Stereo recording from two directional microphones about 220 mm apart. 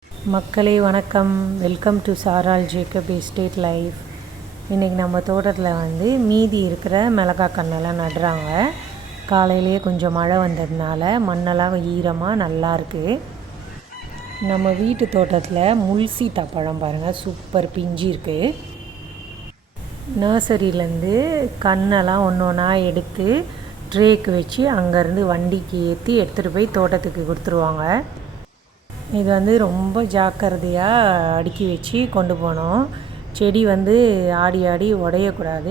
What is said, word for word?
மக்களே வணக்கம், welcome to சாரால் ஜேக்கப் எஸ்டேட் லைஃப். இன்றைக்கி நம்ம தோட்டத்தில் வந்து மீதி இருக்கிற மிளகாய் கண்ணெல்லாம் நடுறாங்க. காலையிலேயே கொஞ்சம் மழை வந்ததுனால மண்ணெல்லாம் ஈரமாக நல்லா இருக்குது. நம்ம வீட்டு தோட்டத்தில் முல்சீத்தா பழம் பாருங்கள், சூப்பர் பிஞ்சு இருக்குது. நர்சரியிலேருந்து கண்ணெல்லாம் ஒன்று ஒன்றா எடுத்து ட்ரேக்கு வச்சு அங்கேருந்து வண்டிக்கு ஏற்றி எடுத்துகிட்டு போய் தோட்டத்துக்கு கொடுத்துருவாங்க. இது வந்து ரொம்ப ஜாக்கிரதையாக அடுக்கி வச்சு கொண்டு போகணும். செடி வந்து ஆடி ஆடி உடையக்கூடாது.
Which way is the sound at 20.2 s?
20° right (ahead or behind).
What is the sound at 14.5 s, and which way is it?
A woman's voice, 25° right (ahead or behind).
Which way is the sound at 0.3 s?
20° right (ahead or behind).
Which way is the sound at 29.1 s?
25° right (ahead or behind).